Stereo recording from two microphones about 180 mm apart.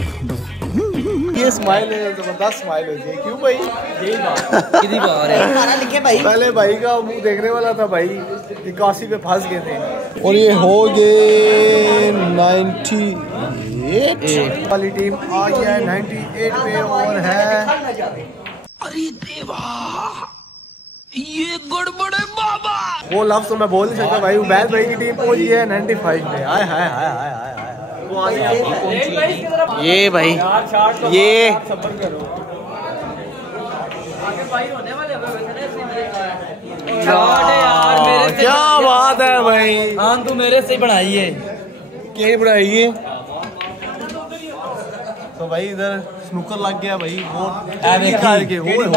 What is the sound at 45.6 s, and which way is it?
A man's voice, centre (ahead or behind).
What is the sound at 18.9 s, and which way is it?
Speech, centre (ahead or behind).